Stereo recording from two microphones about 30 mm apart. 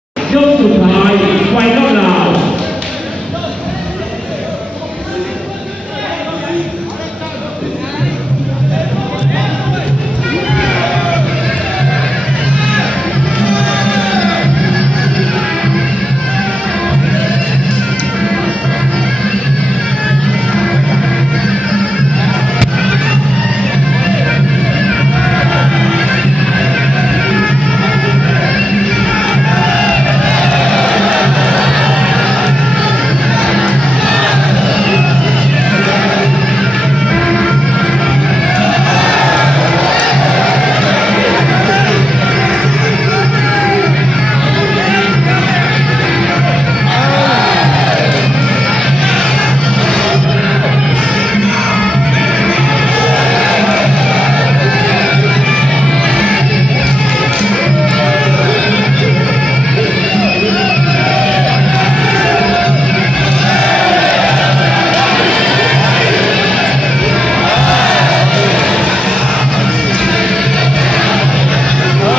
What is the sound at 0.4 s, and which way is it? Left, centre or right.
Speech, centre.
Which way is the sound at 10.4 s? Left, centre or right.
Centre.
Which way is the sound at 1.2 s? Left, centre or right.
Centre.